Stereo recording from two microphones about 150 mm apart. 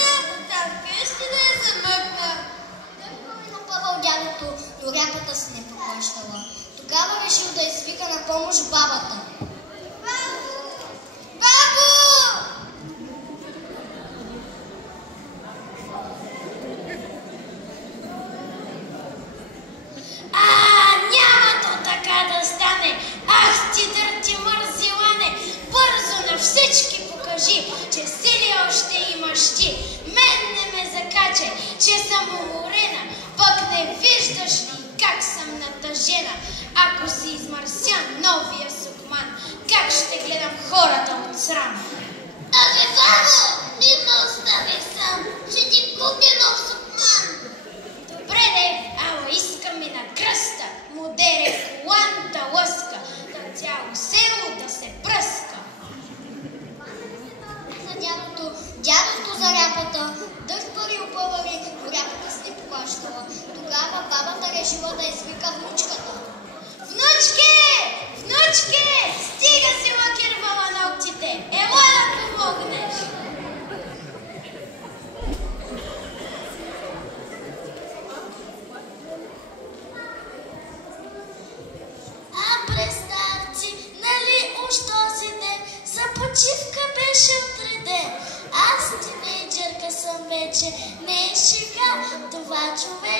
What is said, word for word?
Къщи да я замъкна. Дъвкал и напъвал дядото, но ряпата си не поплащала. Тогава решил да извика на помощ бабата. Бабо! Бабо! А, няма то така да стане! Ах, ти дърти мързилане! Бързо на всички покажи, че сили още имаш ти. Мен не ме закачай, че съм уморена, пък не виждаш ли как съм натъжена? Ако си измърся новия сукман, как ще гледам хората от срам? Абе, бабо, не ме остави сам, ще ти купя нов сукман. Добре де, ала искам и на кръста, модере коланта лъска, да цяло село да се пръска. За дядото, дядото за ряпата, дъвкали опъвали, но ряпата си не поплащала. Тогава бабата решила да извика внучката. Внучке! Внучке! Стига си лакирвала ногтите! Ела да помогнеш! А представ си, нали уж този ден за почивка беше отреден. Аз тинейджърка съм вече, не е шега това човек.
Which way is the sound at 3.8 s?
25° right (ahead or behind).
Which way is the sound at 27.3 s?
25° right (ahead or behind).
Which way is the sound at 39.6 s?
25° right (ahead or behind).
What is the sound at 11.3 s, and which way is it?
Child singing, 25° right (ahead or behind).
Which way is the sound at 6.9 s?
25° right (ahead or behind).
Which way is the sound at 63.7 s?
25° right (ahead or behind).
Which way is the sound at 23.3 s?
30° right (ahead or behind).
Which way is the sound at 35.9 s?
25° right (ahead or behind).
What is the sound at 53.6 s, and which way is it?
Music, 25° right (ahead or behind).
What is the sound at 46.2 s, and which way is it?
A child's voice, 25° right (ahead or behind).